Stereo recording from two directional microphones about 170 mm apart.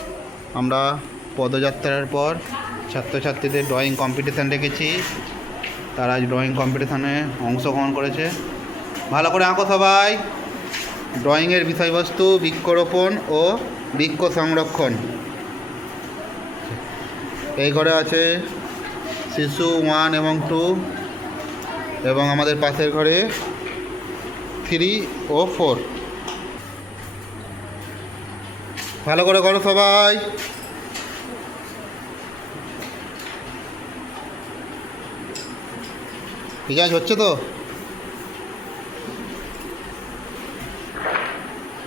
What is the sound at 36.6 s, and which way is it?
Speech, 25° right (ahead or behind).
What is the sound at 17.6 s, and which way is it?
Speech, 10° right (ahead or behind).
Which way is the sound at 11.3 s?
5° right (ahead or behind).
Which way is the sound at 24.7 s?
5° right (ahead or behind).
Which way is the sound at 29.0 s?
15° right (ahead or behind).